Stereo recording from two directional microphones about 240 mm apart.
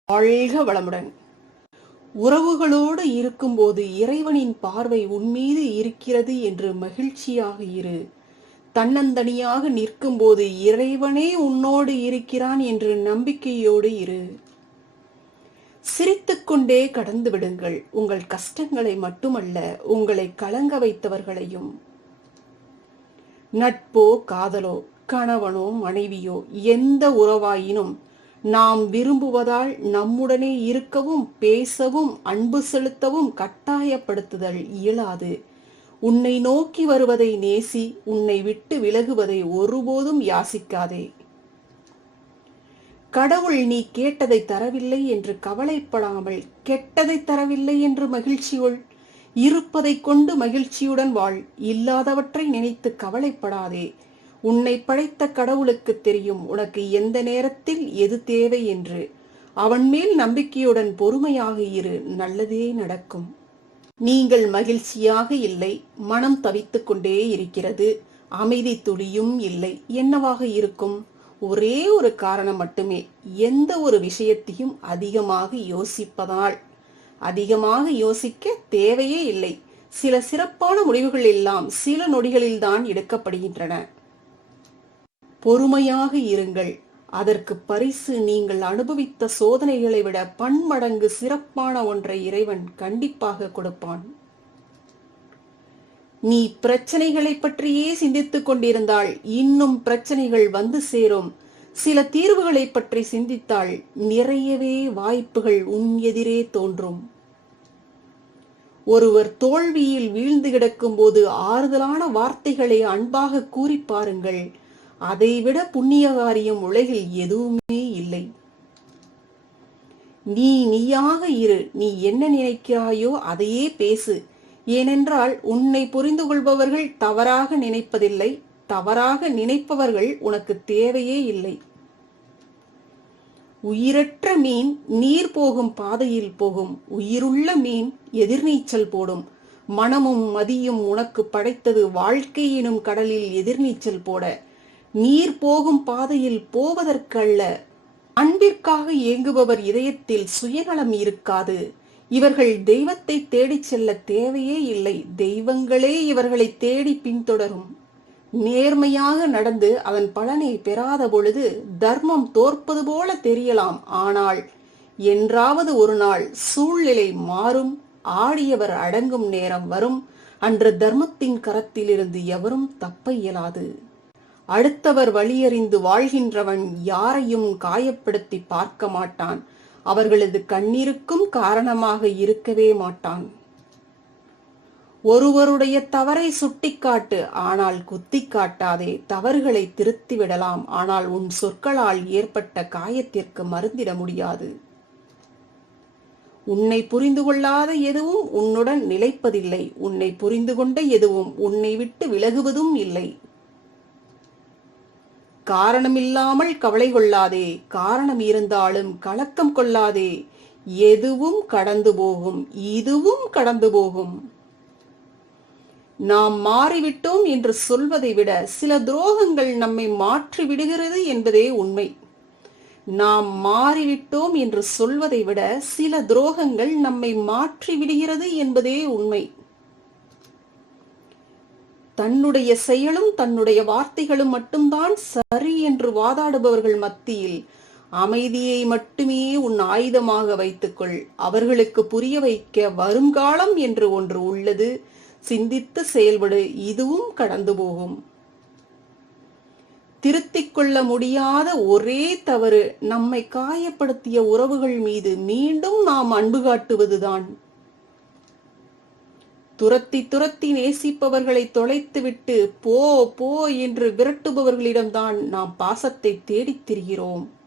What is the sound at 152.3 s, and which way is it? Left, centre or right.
Speech, right.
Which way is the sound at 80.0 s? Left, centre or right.
Centre.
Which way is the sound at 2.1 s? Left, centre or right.
Right.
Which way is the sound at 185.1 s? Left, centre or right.
Right.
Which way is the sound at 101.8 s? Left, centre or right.
Centre.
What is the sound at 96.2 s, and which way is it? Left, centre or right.
Speech, right.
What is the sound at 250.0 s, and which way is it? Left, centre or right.
Speech, right.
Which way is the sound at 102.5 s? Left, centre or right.
Right.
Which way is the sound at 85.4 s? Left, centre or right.
Right.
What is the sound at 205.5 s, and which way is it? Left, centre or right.
Speech, right.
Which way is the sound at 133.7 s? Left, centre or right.
Right.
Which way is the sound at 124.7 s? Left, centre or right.
Right.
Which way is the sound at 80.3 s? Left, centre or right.
Right.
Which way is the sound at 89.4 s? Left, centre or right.
Right.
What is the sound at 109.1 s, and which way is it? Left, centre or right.
Speech, right.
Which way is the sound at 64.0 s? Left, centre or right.
Right.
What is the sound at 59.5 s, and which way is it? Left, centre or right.
Speech, right.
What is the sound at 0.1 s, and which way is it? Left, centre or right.
Speech, right.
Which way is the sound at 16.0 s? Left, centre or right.
Right.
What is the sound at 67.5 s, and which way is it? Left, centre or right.
A woman's voice, right.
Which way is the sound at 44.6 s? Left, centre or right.
Right.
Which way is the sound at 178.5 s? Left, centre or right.
Right.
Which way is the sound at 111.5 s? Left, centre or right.
Right.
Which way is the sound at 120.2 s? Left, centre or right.
Right.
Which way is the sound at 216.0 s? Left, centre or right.
Right.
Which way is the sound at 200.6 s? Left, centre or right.
Right.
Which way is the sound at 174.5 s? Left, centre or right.
Right.